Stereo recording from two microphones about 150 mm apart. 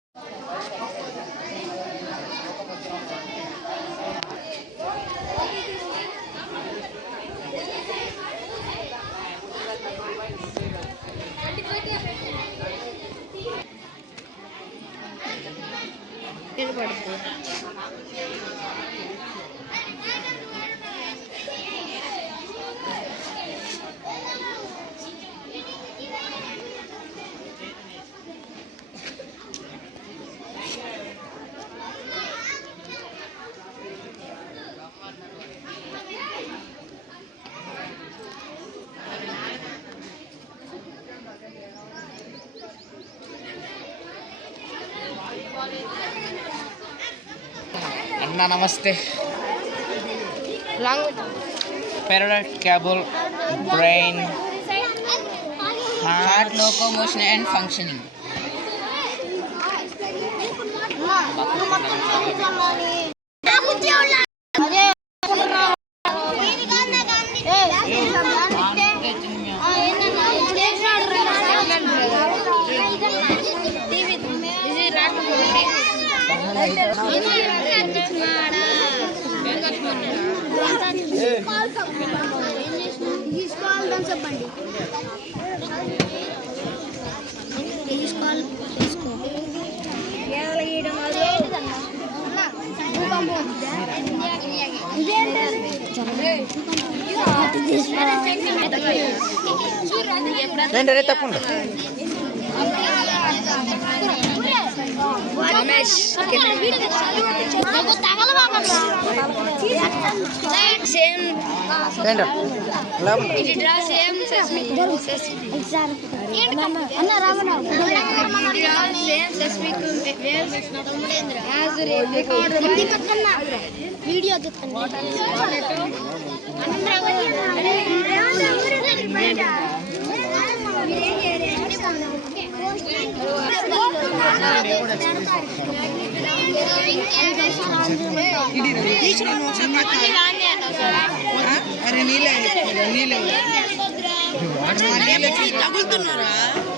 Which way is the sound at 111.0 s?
90° left.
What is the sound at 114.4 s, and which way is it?
Speech, 50° right (ahead or behind).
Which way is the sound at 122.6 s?
50° right (ahead or behind).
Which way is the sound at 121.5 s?
60° left (ahead or behind).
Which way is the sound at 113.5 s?
90° left.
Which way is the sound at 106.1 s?
45° right (ahead or behind).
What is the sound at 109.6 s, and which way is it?
Speech, 15° left (ahead or behind).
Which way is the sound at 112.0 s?
Centre (ahead or behind).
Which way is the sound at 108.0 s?
35° left (ahead or behind).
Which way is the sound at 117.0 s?
35° right (ahead or behind).